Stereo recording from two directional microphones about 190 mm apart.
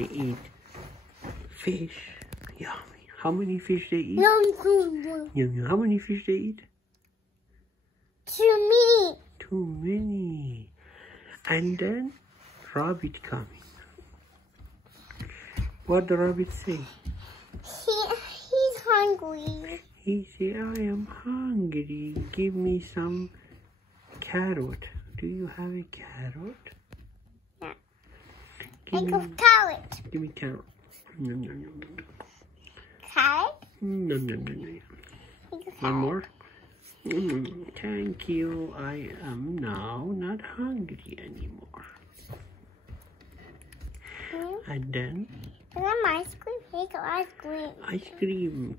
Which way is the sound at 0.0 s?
35° left (ahead or behind).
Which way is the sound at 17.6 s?
20° right (ahead or behind).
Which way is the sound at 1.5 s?
10° right (ahead or behind).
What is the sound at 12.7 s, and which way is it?
A child's voice, 15° right (ahead or behind).